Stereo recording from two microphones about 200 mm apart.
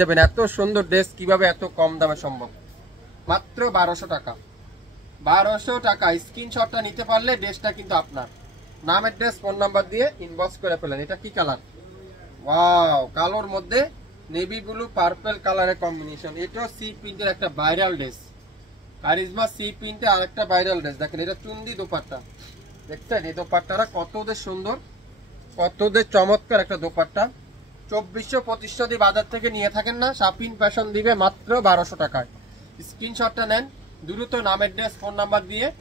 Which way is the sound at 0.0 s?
10° right (ahead or behind).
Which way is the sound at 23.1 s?
15° right (ahead or behind).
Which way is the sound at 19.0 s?
20° right (ahead or behind).